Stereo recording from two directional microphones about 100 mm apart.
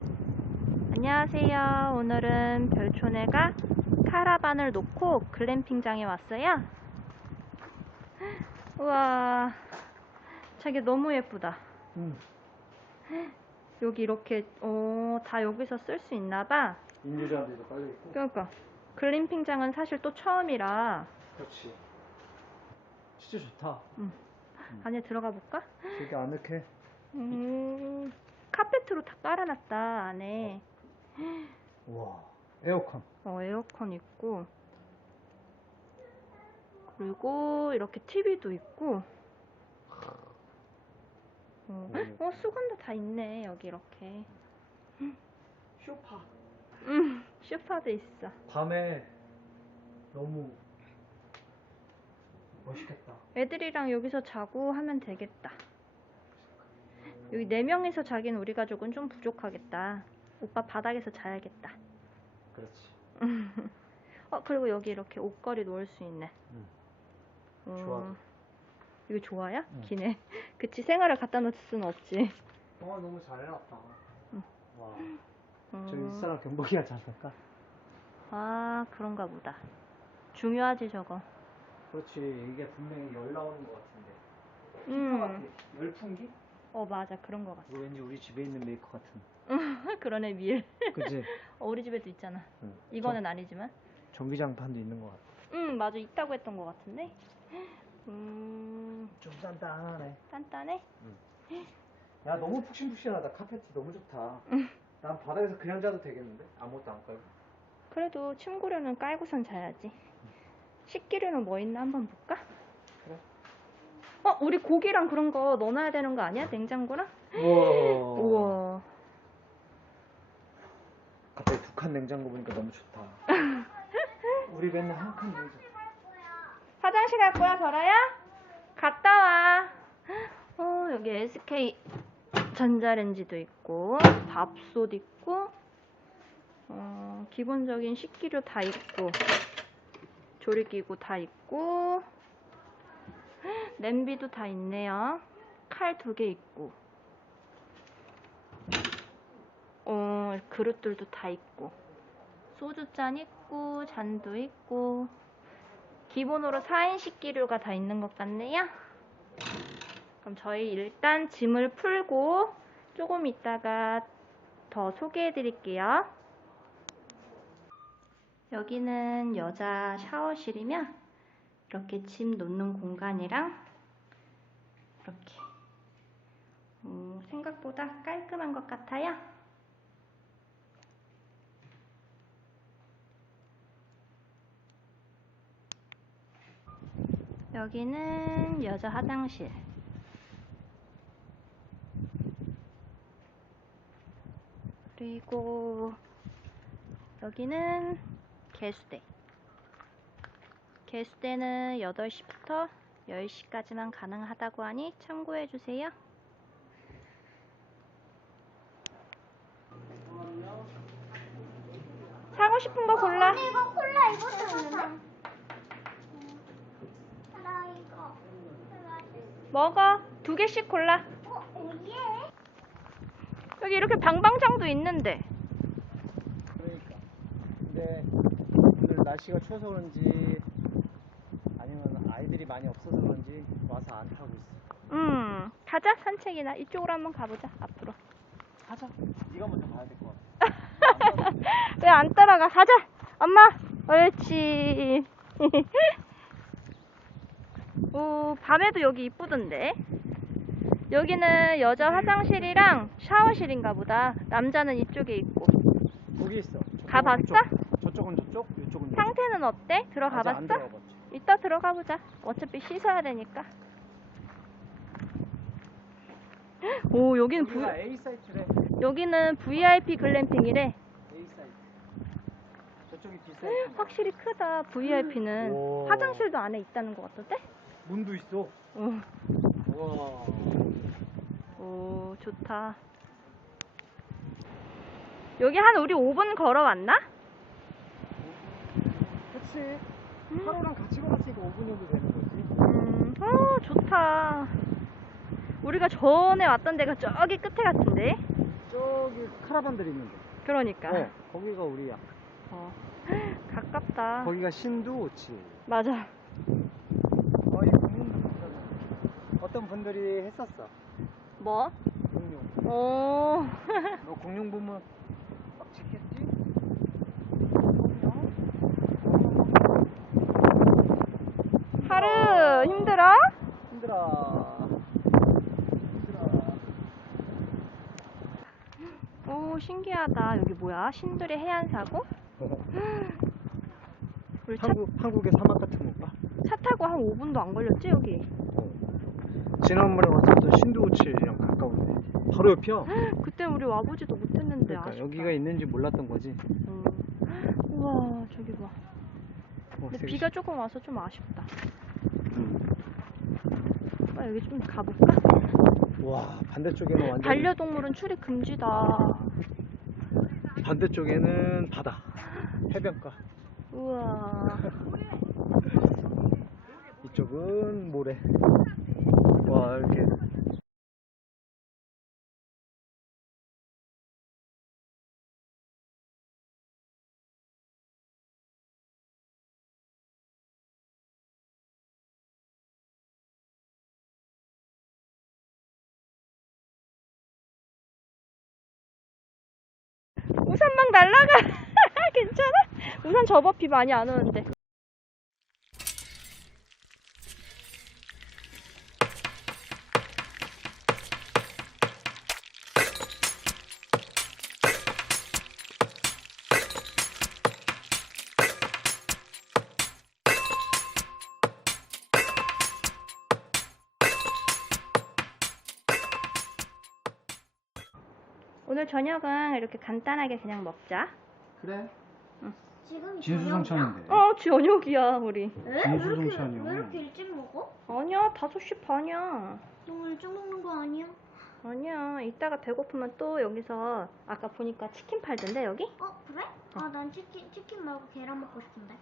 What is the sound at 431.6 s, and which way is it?
A woman's voice, 5° right (ahead or behind).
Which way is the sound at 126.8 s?
5° left (ahead or behind).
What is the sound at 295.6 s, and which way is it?
Speech, 5° left (ahead or behind).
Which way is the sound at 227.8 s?
40° right (ahead or behind).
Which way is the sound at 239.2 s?
20° left (ahead or behind).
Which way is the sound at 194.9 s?
15° right (ahead or behind).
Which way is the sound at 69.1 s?
Centre (ahead or behind).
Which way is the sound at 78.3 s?
Centre (ahead or behind).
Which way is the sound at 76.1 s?
40° left (ahead or behind).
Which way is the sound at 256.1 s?
35° right (ahead or behind).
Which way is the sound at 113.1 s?
20° right (ahead or behind).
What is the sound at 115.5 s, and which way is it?
Speech, 5° left (ahead or behind).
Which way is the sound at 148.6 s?
5° right (ahead or behind).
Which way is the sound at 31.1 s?
5° left (ahead or behind).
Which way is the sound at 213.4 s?
15° right (ahead or behind).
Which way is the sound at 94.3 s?
35° left (ahead or behind).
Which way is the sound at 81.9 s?
35° left (ahead or behind).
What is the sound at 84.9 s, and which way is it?
Speech, centre (ahead or behind).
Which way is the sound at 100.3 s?
Centre (ahead or behind).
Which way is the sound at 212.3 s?
5° left (ahead or behind).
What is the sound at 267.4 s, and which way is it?
A woman's voice, 10° right (ahead or behind).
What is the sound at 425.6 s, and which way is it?
A woman's voice, 35° left (ahead or behind).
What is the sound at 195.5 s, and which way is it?
Speech, 15° right (ahead or behind).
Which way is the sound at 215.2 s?
5° left (ahead or behind).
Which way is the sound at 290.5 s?
35° left (ahead or behind).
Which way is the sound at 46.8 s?
Centre (ahead or behind).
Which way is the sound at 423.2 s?
10° left (ahead or behind).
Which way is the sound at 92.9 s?
Centre (ahead or behind).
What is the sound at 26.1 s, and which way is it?
Speech, 30° left (ahead or behind).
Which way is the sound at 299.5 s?
45° left (ahead or behind).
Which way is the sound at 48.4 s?
35° right (ahead or behind).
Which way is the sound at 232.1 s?
40° right (ahead or behind).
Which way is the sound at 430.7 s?
30° left (ahead or behind).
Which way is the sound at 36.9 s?
Centre (ahead or behind).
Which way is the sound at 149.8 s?
5° left (ahead or behind).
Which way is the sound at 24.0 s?
5° right (ahead or behind).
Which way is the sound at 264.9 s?
25° right (ahead or behind).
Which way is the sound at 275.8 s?
15° left (ahead or behind).